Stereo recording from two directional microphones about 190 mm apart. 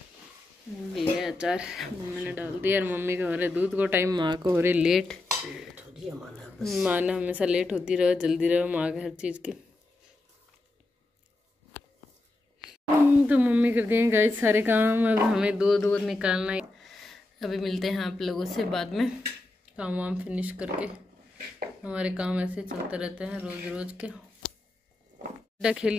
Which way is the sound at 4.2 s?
25° right (ahead or behind).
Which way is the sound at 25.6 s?
5° right (ahead or behind).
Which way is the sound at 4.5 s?
10° right (ahead or behind).